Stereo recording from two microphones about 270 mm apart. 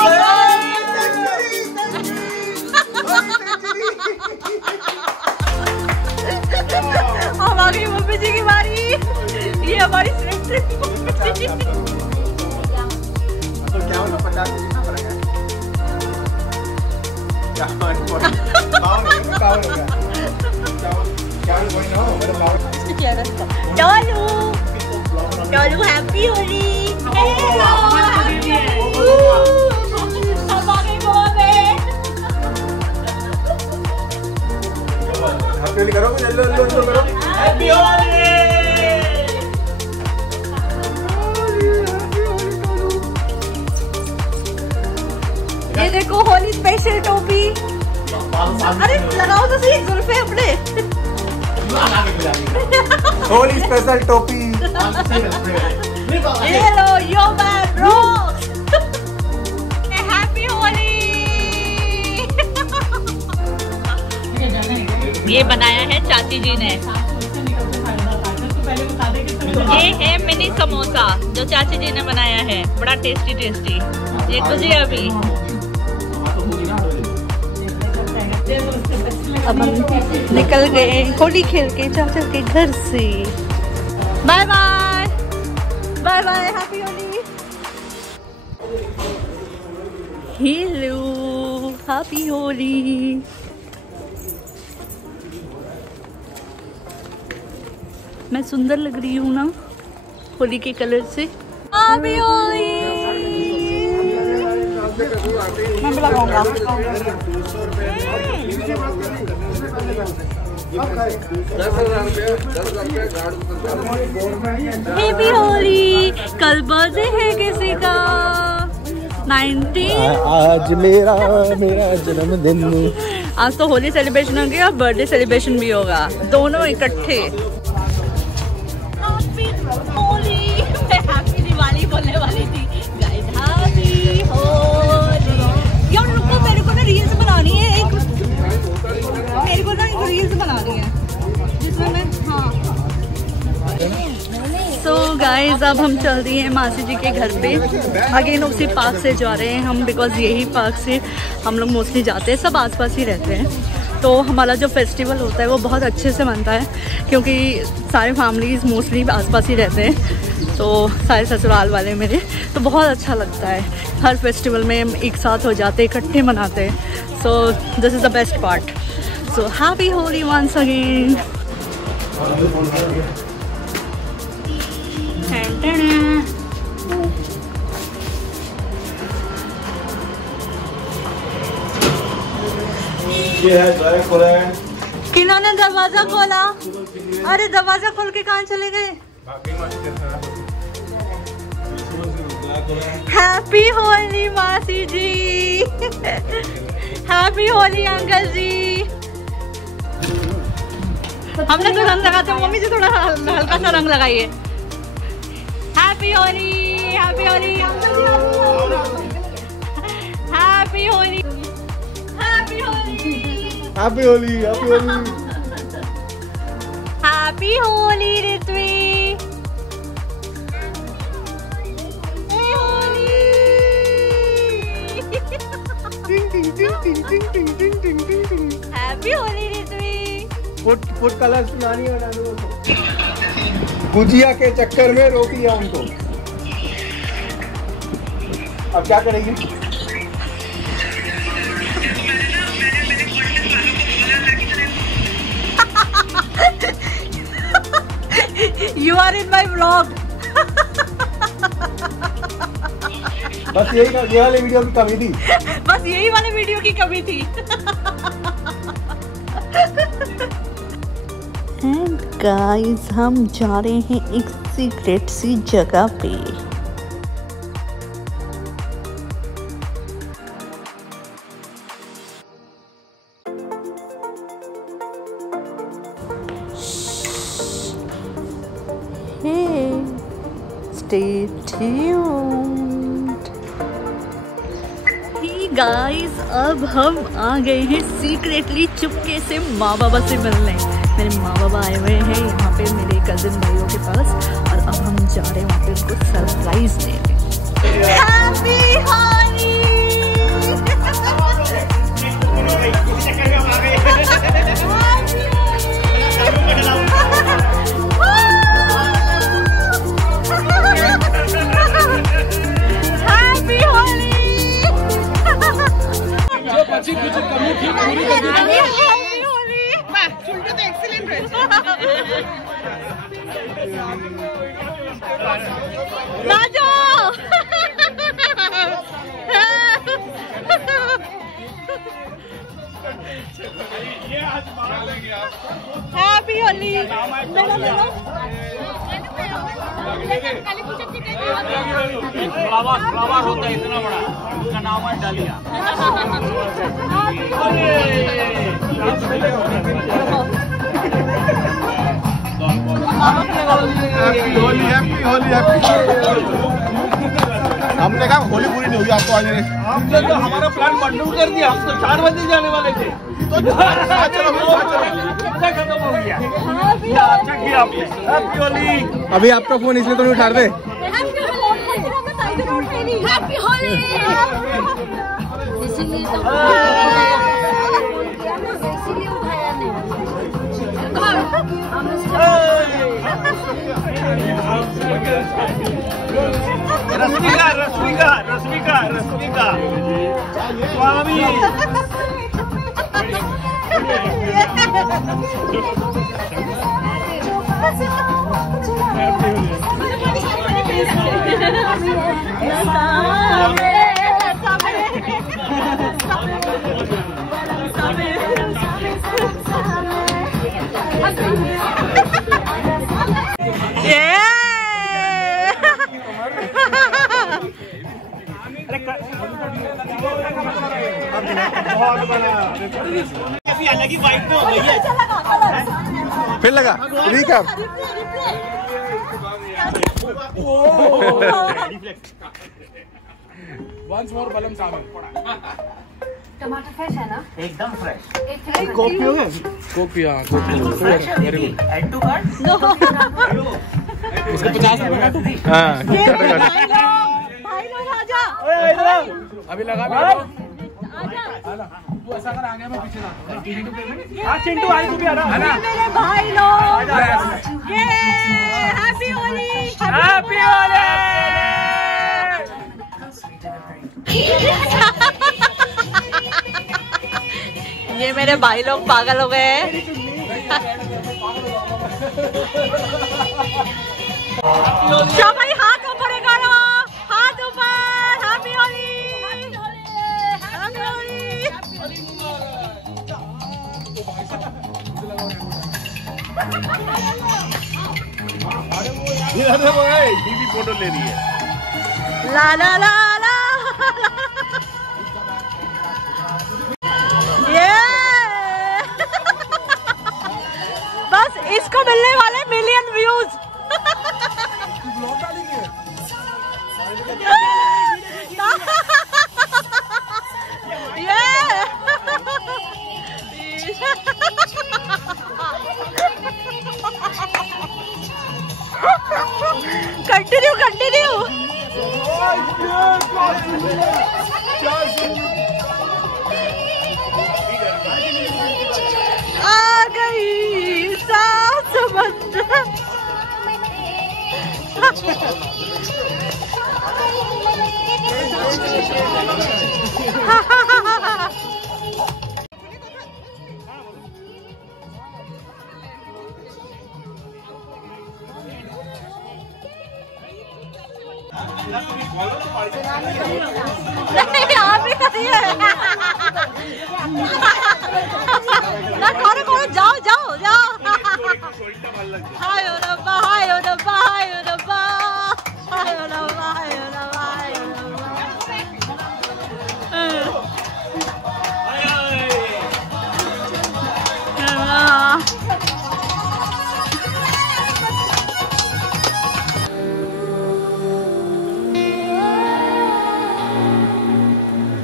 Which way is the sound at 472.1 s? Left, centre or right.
Left.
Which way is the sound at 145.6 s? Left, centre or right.
Centre.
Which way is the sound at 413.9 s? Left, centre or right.
Centre.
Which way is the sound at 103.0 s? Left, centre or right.
Left.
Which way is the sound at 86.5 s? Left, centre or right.
Centre.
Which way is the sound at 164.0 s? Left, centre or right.
Centre.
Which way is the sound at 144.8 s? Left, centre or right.
Centre.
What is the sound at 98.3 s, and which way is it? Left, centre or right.
A woman's voice, centre.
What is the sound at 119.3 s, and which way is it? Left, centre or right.
Speech, centre.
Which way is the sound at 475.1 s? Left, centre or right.
Centre.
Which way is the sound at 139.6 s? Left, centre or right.
Centre.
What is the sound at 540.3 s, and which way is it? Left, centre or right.
Snicker, centre.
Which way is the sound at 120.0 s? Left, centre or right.
Centre.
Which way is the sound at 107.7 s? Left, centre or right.
Centre.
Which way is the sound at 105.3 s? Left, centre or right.
Centre.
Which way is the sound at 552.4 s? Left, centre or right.
Left.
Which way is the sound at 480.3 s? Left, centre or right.
Centre.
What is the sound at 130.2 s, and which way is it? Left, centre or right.
Music, centre.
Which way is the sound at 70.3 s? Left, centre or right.
Centre.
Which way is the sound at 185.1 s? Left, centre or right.
Centre.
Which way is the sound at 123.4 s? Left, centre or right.
Centre.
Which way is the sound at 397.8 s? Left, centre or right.
Centre.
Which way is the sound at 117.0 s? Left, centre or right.
Centre.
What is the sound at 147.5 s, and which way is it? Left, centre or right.
Speech, right.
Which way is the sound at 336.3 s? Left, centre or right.
Centre.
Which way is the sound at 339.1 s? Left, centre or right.
Centre.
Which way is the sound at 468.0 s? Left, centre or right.
Centre.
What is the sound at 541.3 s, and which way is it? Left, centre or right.
Music, left.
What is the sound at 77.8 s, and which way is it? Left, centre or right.
Music, centre.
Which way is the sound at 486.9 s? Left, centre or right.
Left.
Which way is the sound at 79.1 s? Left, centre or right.
Centre.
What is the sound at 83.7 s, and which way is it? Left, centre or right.
Music, centre.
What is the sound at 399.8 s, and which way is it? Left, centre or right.
Chatter, centre.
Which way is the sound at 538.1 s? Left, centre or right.
Left.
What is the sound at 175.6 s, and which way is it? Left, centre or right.
Speech, centre.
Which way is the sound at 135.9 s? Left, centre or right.
Centre.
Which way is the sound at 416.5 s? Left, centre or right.
Centre.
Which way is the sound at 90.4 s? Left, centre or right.
Centre.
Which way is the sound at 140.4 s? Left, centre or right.
Centre.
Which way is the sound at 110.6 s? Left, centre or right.
Centre.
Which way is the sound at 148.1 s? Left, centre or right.
Centre.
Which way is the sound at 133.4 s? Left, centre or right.
Centre.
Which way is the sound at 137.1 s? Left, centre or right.
Centre.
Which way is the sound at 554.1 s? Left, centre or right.
Centre.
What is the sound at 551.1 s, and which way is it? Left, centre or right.
Music, left.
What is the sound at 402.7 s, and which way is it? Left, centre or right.
Music, centre.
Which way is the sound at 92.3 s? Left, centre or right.
Centre.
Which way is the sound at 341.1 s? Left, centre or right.
Centre.